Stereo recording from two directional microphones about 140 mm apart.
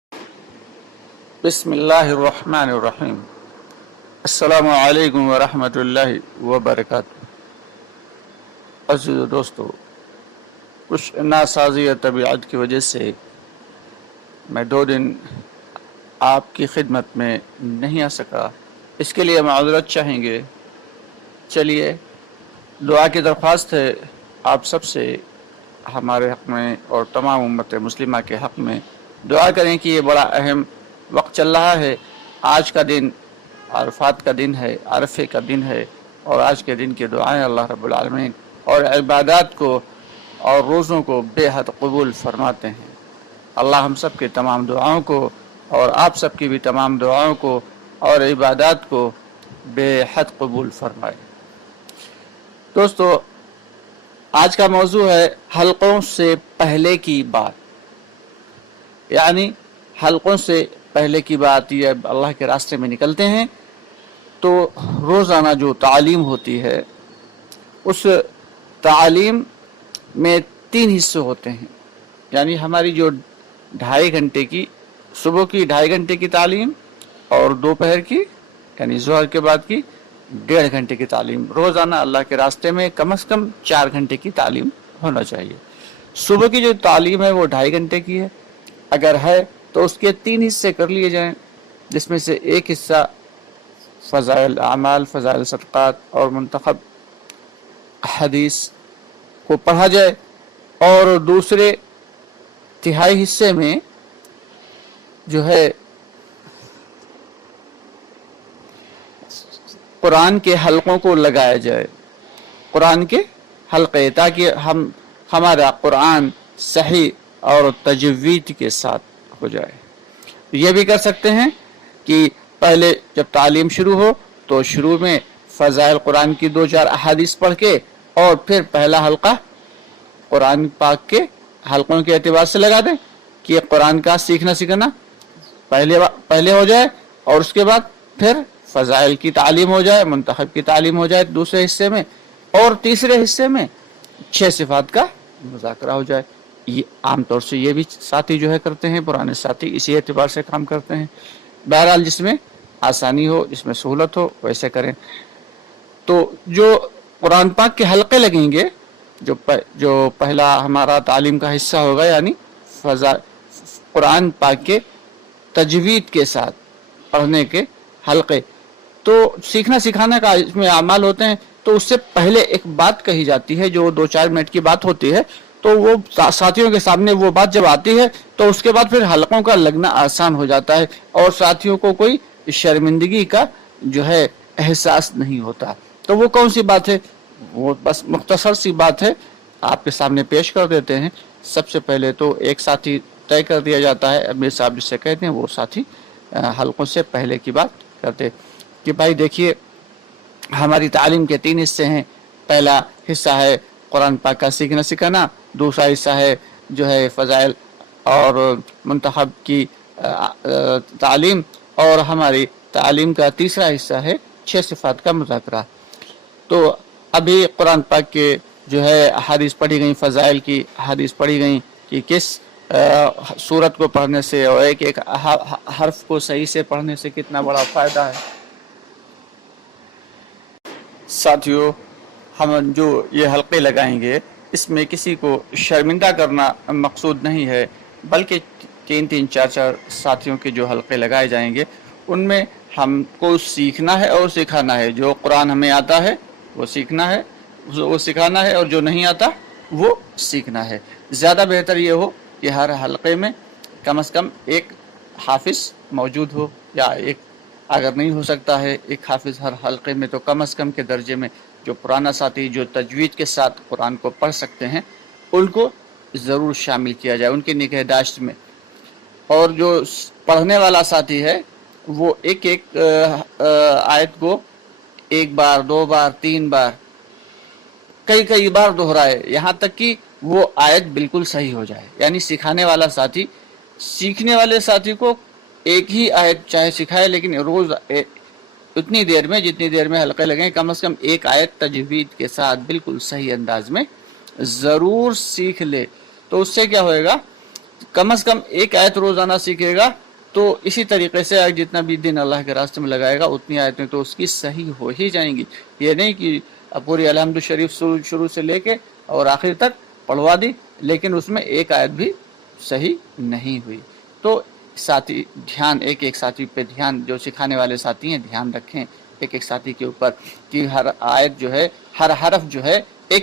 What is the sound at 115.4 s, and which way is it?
A man's voice, 25° right (ahead or behind).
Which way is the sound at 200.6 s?
45° right (ahead or behind).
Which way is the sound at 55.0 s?
45° right (ahead or behind).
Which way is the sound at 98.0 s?
30° right (ahead or behind).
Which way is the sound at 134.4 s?
40° right (ahead or behind).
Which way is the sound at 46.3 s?
30° right (ahead or behind).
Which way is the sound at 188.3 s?
50° right (ahead or behind).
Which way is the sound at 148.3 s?
20° right (ahead or behind).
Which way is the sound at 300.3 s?
35° right (ahead or behind).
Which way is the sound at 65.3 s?
35° right (ahead or behind).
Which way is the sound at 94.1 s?
40° right (ahead or behind).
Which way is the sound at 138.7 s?
20° right (ahead or behind).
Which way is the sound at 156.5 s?
20° right (ahead or behind).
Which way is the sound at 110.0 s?
25° right (ahead or behind).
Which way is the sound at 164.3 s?
25° right (ahead or behind).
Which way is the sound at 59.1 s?
30° right (ahead or behind).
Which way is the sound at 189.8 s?
40° right (ahead or behind).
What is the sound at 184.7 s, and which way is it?
Speech, 40° right (ahead or behind).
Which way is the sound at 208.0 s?
35° right (ahead or behind).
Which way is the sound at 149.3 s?
50° right (ahead or behind).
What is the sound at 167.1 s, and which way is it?
Speech, 30° right (ahead or behind).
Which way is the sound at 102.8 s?
25° right (ahead or behind).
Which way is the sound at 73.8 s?
20° right (ahead or behind).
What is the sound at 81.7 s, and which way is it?
Speech, 45° right (ahead or behind).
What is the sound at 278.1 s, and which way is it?
A man's voice, 35° right (ahead or behind).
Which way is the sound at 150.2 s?
40° right (ahead or behind).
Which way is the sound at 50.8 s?
30° right (ahead or behind).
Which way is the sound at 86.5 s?
30° right (ahead or behind).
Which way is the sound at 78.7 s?
20° right (ahead or behind).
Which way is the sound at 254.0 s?
30° right (ahead or behind).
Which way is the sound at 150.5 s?
30° right (ahead or behind).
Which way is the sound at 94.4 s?
25° right (ahead or behind).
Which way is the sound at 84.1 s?
40° right (ahead or behind).